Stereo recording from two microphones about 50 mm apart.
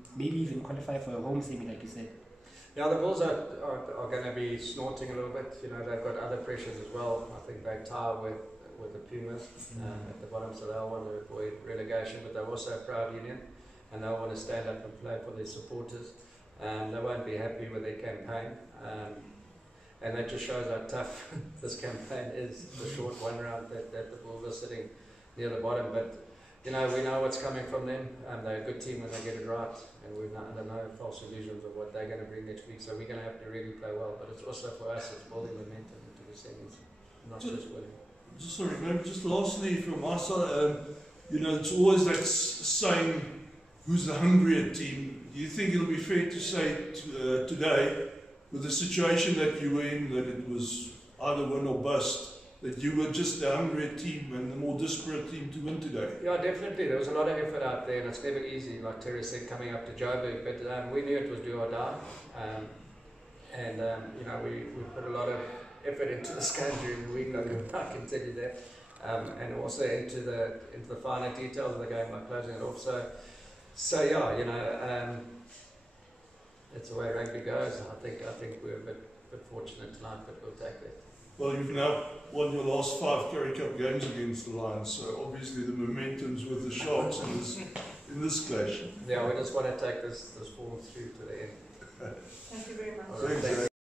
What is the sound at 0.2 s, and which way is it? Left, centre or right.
A man's voice, centre.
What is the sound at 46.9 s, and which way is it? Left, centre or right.
A man's voice, centre.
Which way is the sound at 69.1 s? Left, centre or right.
Centre.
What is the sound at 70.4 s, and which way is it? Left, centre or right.
A man's voice, centre.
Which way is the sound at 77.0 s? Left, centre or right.
Centre.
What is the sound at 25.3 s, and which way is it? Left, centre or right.
A man's voice, centre.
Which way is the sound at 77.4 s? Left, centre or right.
Centre.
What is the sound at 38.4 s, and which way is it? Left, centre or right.
A man's voice, centre.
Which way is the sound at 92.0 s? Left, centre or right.
Centre.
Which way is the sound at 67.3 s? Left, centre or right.
Right.